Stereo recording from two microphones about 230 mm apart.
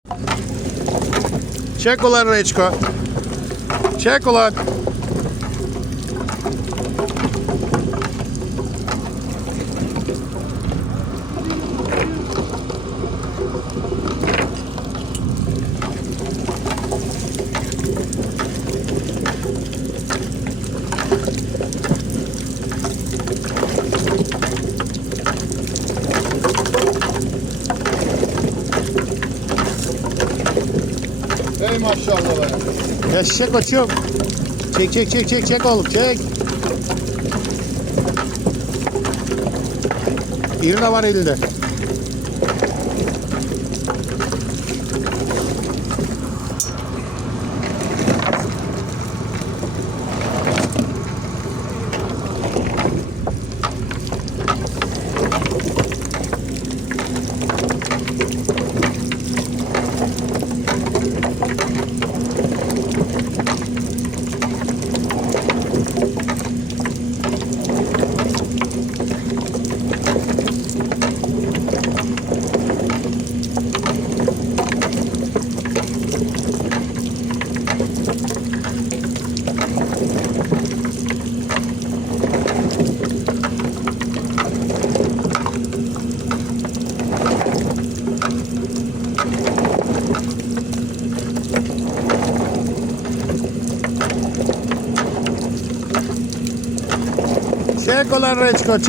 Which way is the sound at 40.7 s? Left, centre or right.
Centre.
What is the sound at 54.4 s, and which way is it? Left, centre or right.
Vehicle, centre.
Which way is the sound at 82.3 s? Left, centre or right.
Right.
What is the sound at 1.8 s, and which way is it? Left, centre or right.
Speech, centre.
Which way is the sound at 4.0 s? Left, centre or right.
Centre.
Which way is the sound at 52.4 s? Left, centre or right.
Right.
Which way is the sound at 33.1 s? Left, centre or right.
Centre.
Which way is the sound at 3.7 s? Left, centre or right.
Centre.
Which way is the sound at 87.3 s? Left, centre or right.
Right.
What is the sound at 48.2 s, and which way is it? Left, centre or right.
Boat, centre.